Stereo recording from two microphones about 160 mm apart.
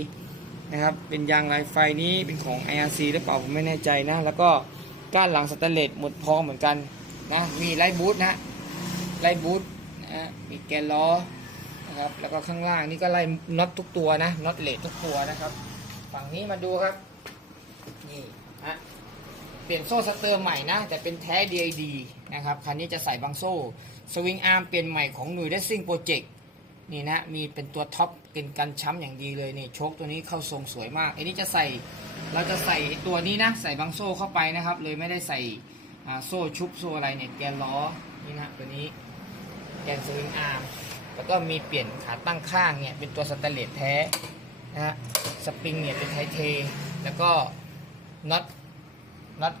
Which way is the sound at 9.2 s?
75° right (ahead or behind).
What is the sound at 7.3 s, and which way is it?
Speech, 55° right (ahead or behind).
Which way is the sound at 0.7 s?
85° right.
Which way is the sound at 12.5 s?
85° right.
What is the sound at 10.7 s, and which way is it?
Speech, 90° right.